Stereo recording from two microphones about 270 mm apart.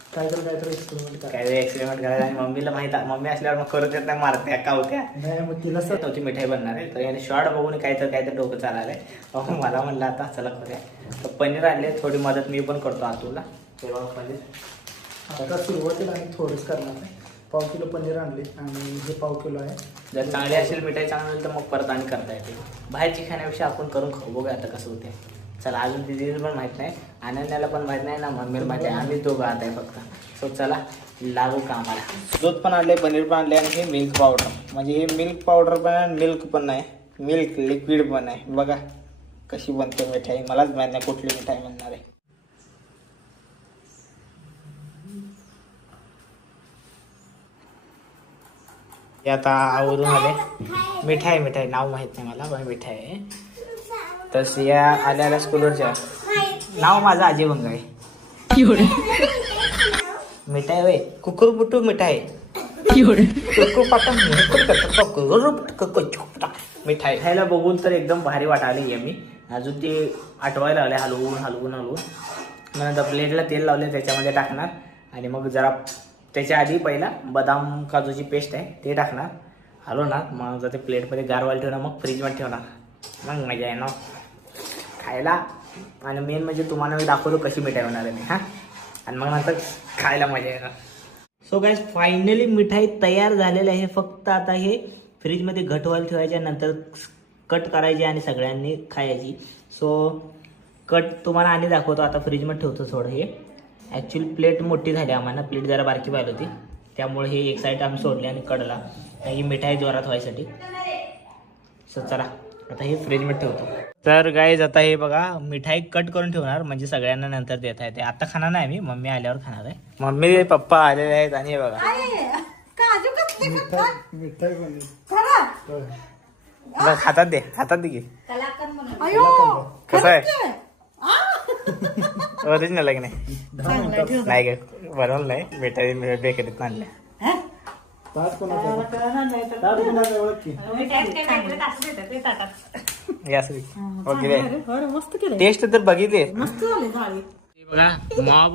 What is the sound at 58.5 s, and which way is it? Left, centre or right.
Chuckle, centre.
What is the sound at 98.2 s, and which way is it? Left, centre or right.
Speech, centre.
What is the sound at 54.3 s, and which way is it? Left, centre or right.
A man's voice, centre.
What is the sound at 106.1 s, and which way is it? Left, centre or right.
A man's voice, centre.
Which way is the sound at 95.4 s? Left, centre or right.
Left.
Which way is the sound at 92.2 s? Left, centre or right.
Centre.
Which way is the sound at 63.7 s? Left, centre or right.
Centre.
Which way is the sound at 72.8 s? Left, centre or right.
Centre.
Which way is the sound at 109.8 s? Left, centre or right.
Left.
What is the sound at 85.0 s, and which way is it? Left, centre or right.
Speech, centre.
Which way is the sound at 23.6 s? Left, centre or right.
Centre.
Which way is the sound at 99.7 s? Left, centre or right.
Left.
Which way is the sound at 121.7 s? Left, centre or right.
Right.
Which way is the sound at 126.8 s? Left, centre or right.
Centre.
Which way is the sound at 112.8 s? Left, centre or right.
Centre.